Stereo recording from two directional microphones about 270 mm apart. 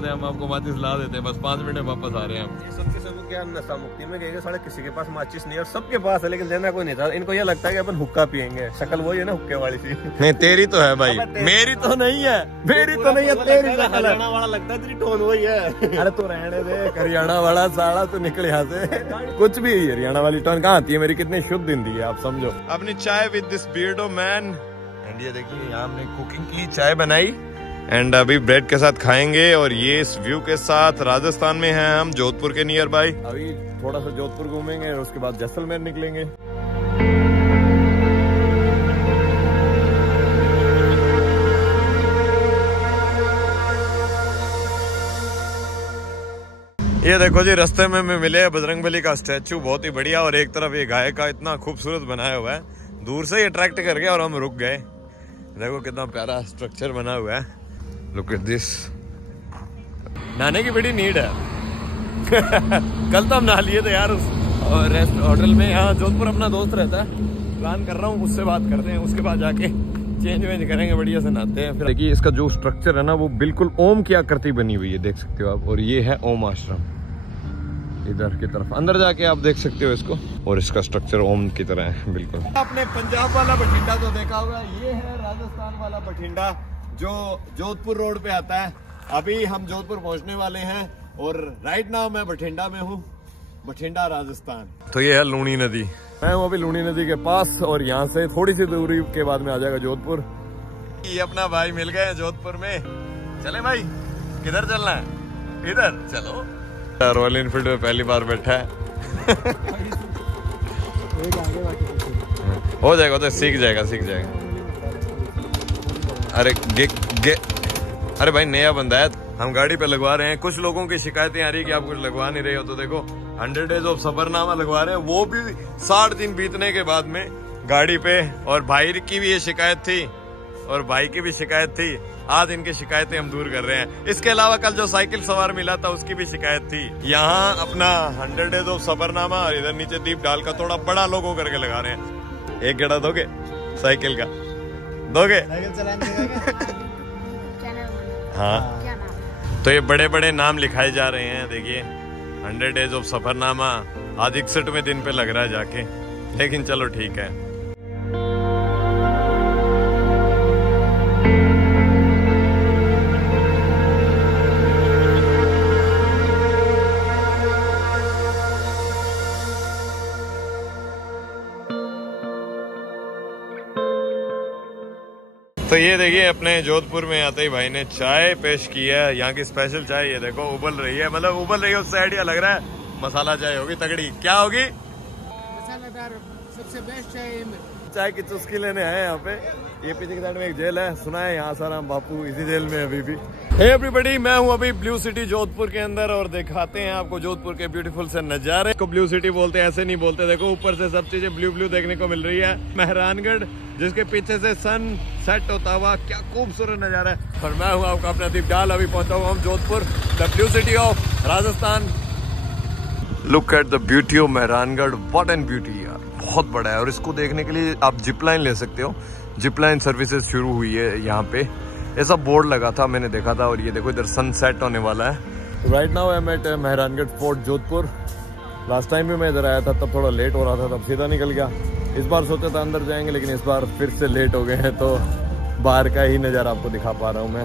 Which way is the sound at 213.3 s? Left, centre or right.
Centre.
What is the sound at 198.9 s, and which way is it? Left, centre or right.
Speech, right.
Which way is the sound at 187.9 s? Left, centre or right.
Centre.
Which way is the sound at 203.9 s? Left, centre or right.
Right.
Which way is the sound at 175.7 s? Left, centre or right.
Centre.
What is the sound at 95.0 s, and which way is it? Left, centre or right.
A man's voice, centre.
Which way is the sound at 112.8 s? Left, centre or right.
Centre.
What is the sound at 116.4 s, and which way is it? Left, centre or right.
A man's voice, centre.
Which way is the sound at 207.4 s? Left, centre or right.
Centre.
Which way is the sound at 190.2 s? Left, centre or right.
Centre.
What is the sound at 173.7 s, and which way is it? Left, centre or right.
Music, centre.